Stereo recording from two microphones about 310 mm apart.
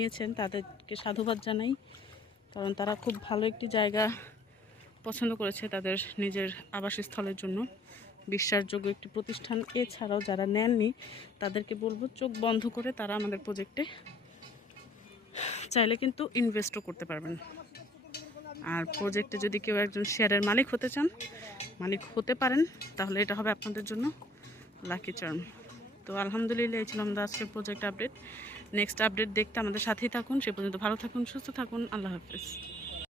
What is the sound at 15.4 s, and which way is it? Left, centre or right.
A woman's voice, left.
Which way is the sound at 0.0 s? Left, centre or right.
Centre.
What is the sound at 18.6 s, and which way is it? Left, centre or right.
Speech, centre.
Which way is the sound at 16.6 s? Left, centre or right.
Centre.